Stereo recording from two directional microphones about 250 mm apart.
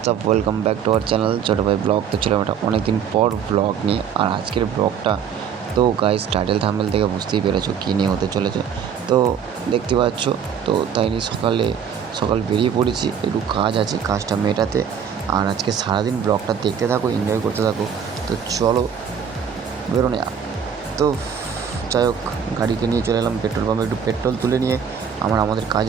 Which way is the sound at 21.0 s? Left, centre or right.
Centre.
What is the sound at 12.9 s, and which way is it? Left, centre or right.
Speech, centre.